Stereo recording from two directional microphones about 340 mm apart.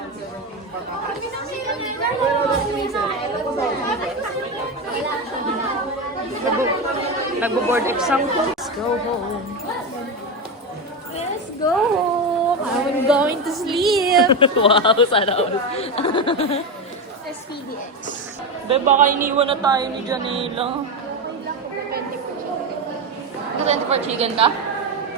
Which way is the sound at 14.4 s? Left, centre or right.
Centre.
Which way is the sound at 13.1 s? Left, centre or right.
Centre.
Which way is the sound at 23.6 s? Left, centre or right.
Centre.